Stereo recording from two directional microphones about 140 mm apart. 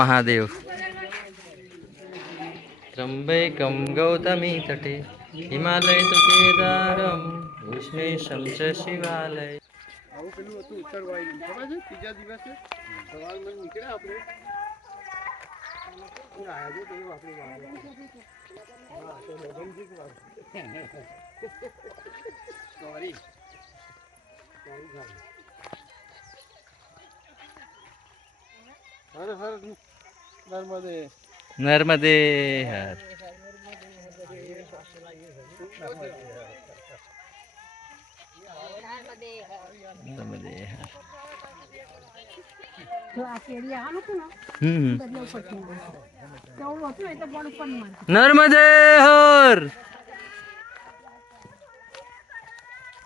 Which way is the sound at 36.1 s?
20° right (ahead or behind).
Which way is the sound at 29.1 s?
20° left (ahead or behind).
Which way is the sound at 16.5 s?
20° left (ahead or behind).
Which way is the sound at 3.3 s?
10° right (ahead or behind).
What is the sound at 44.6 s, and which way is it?
Speech, 15° left (ahead or behind).